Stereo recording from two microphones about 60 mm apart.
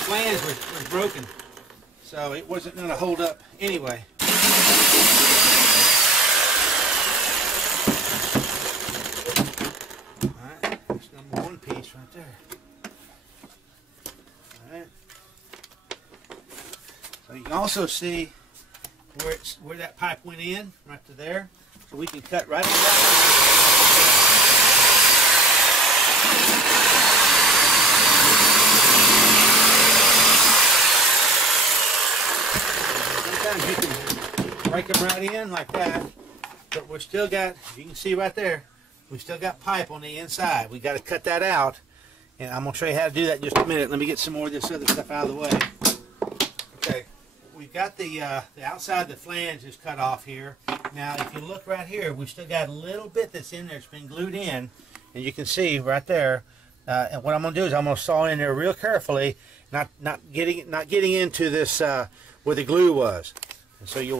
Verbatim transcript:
flange was, was broken, so it wasn't going to hold up anyway. Alright, that's number one piece right there. Alright. So you can also see where it's where that pipe went in, right to there. So we can cut right to that. You can break them right in like that, but we're still got, you can see right there, we still got pipe on the inside. We got to cut that out, and I'm going to show you how to do that in just a minute. Let me get some more of this other stuff out of the way. Okay, we've got the, uh, the outside of the flange is cut off here. Now, if you look right here, we've still got a little bit that's in there. It's been glued in, and you can see right there. Uh, and what I'm going to do is I'm going to saw in there real carefully, not not getting not getting into this uh, where the glue was. And so you'll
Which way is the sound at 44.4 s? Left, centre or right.
Centre.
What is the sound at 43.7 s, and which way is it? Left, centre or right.
Speech, right.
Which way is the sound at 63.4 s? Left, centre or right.
Right.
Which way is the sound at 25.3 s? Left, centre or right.
Centre.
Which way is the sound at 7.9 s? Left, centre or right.
Centre.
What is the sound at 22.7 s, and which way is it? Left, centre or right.
Engine, centre.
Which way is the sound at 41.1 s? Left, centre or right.
Right.